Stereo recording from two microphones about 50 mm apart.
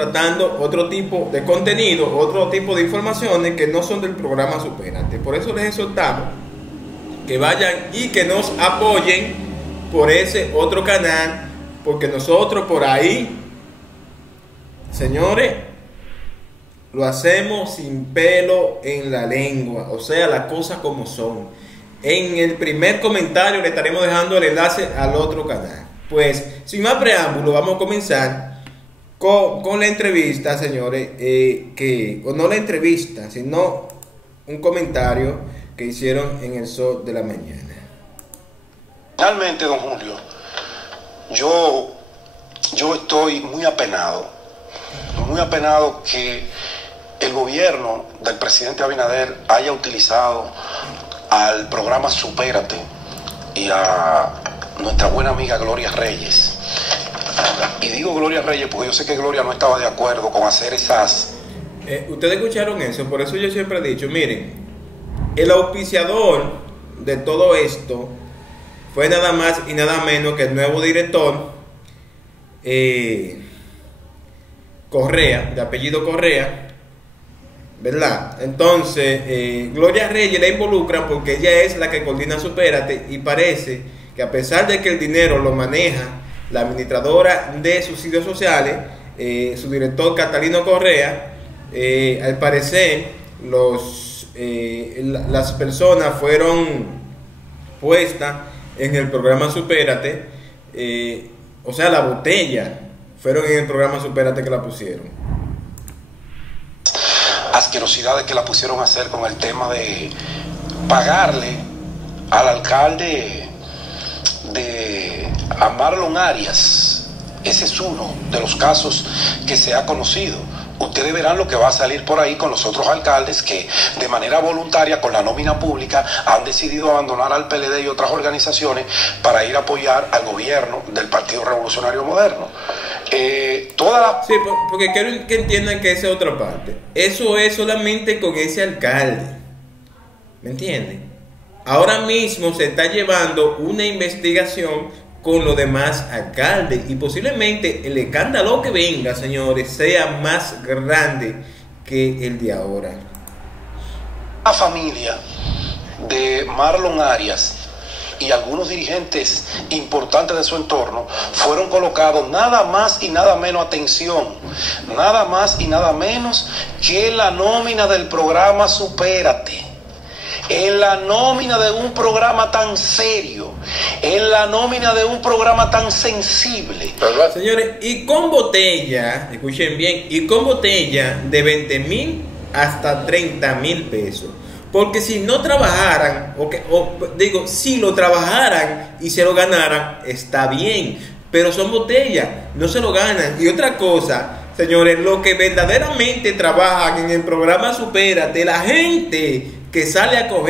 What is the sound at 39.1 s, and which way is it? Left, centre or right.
Tick-tock, centre.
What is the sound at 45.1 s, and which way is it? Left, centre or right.
A man's voice, centre.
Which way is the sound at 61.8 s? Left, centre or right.
Centre.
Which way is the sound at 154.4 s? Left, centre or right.
Right.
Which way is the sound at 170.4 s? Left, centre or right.
Centre.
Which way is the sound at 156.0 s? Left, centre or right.
Centre.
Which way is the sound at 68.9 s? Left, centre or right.
Centre.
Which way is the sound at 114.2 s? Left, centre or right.
Right.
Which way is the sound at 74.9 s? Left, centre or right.
Centre.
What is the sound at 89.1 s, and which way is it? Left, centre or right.
Speech, centre.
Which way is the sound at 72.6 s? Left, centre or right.
Centre.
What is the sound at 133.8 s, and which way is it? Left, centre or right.
Music, right.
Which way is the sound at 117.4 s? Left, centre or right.
Centre.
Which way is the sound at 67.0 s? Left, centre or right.
Centre.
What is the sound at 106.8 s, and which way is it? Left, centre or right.
Speech, centre.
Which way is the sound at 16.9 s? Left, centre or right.
Centre.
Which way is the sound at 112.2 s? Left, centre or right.
Centre.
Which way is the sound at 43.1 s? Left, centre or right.
Right.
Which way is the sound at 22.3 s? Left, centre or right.
Centre.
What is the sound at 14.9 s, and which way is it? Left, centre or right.
A man's voice, centre.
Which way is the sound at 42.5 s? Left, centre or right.
Centre.